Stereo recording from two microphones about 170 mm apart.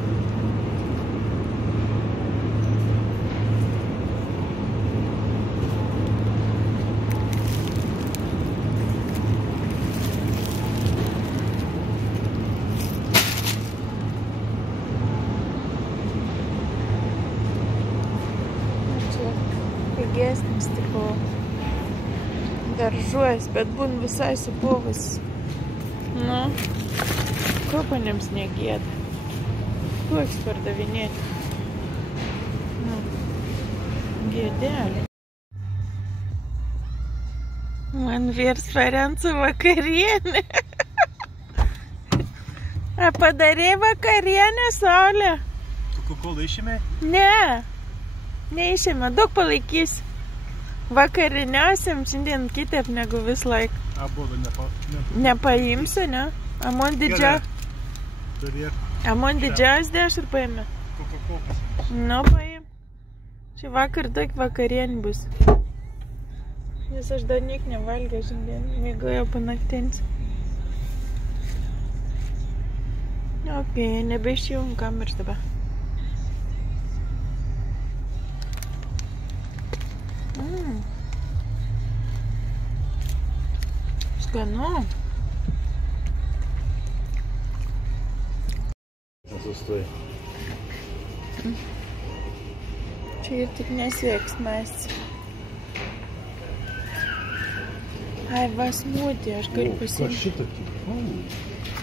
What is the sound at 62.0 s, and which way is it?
Speech, 10° left (ahead or behind).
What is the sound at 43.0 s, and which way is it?
Speech, 10° left (ahead or behind).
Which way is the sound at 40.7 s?
10° left (ahead or behind).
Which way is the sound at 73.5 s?
10° left (ahead or behind).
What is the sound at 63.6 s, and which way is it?
Speech, 10° left (ahead or behind).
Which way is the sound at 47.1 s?
10° left (ahead or behind).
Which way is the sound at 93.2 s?
20° right (ahead or behind).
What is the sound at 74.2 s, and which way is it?
A woman's voice, centre (ahead or behind).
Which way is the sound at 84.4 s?
Centre (ahead or behind).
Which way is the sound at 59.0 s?
10° left (ahead or behind).